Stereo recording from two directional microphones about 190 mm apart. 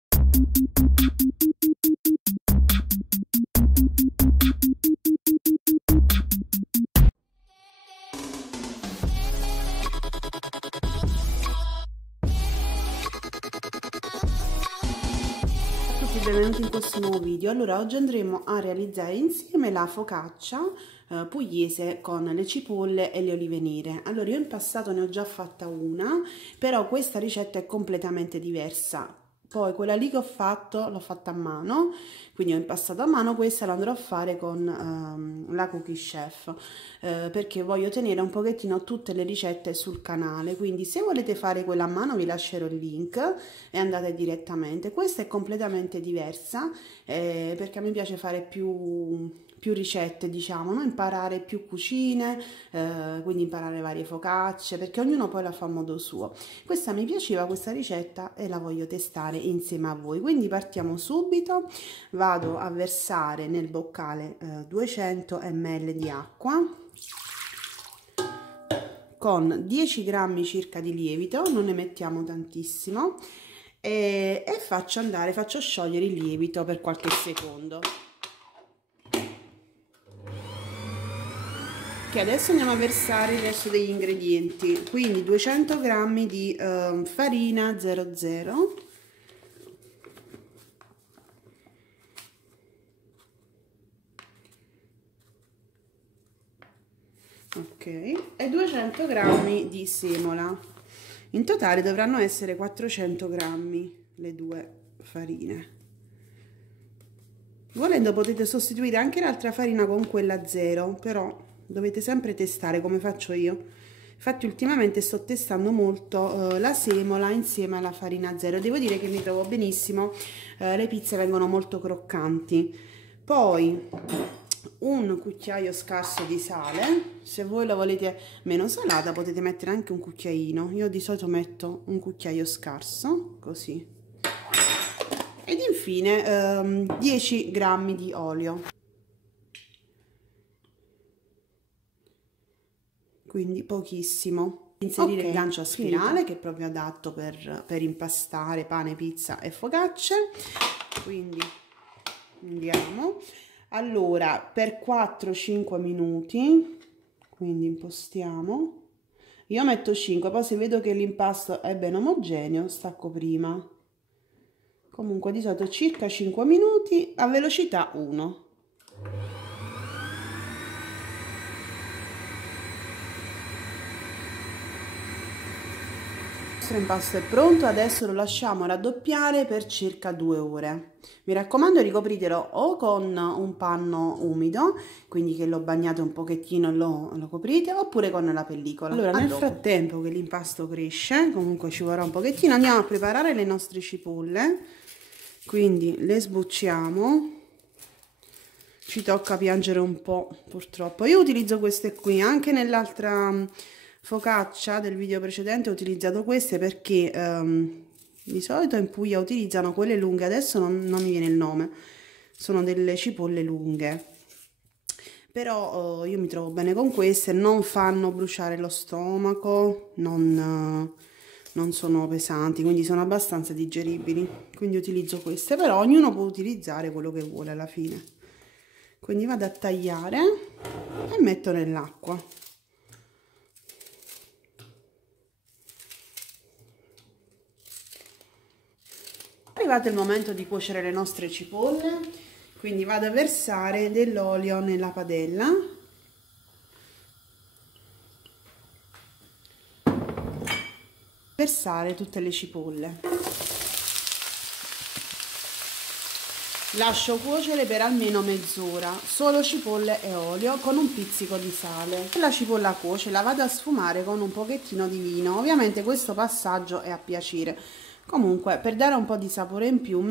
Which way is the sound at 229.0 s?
50° right (ahead or behind).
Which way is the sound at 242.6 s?
55° right (ahead or behind).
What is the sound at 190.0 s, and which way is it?
Speech, 50° right (ahead or behind).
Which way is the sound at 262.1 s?
15° right (ahead or behind).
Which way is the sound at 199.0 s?
50° right (ahead or behind).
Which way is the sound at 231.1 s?
40° right (ahead or behind).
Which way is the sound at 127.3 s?
30° right (ahead or behind).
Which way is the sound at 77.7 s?
5° left (ahead or behind).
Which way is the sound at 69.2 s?
25° right (ahead or behind).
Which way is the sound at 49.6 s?
25° right (ahead or behind).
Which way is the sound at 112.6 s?
45° right (ahead or behind).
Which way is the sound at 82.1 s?
30° right (ahead or behind).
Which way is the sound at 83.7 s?
45° right (ahead or behind).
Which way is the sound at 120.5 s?
35° right (ahead or behind).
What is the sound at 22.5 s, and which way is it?
Speech, 25° right (ahead or behind).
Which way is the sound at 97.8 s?
50° right (ahead or behind).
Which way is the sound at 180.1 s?
20° right (ahead or behind).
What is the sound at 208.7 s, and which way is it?
Speech, 50° right (ahead or behind).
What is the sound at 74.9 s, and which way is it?
Speech, 45° right (ahead or behind).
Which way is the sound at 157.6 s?
30° right (ahead or behind).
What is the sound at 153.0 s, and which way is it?
A woman's voice, 35° right (ahead or behind).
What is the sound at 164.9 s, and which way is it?
Speech, 25° right (ahead or behind).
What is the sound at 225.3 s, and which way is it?
A woman's voice, 30° right (ahead or behind).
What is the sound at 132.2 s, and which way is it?
A woman's voice, 50° right (ahead or behind).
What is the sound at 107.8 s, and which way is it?
A woman's voice, 45° right (ahead or behind).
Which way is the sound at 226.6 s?
50° right (ahead or behind).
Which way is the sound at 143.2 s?
35° right (ahead or behind).